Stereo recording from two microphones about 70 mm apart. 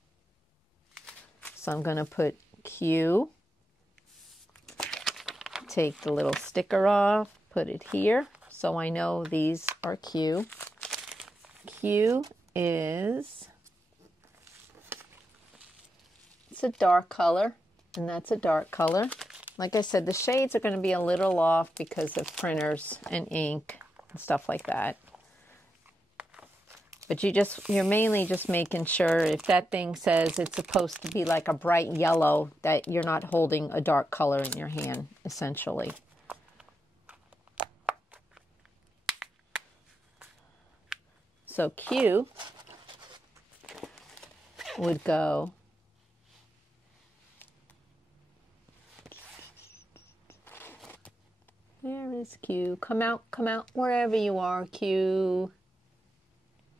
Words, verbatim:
So I'm going to put Q, take the little sticker off, put it here, so I know these are Q. Q is, it's a dark color, and that's a dark color. Like I said, the shades are going to be a little off because of printers and ink and stuff like that. But you just, you're mainly just making sure if that thing says it's supposed to be like a bright yellow, that you're not holding a dark color in your hand, essentially. So Q would go There is Q. Come out, come out, wherever you are, Q.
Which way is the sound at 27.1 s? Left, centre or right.
Centre.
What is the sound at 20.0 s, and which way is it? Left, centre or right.
Speech, left.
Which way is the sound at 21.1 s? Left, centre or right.
Centre.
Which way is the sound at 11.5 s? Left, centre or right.
Right.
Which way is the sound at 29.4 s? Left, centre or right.
Right.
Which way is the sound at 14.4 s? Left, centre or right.
Right.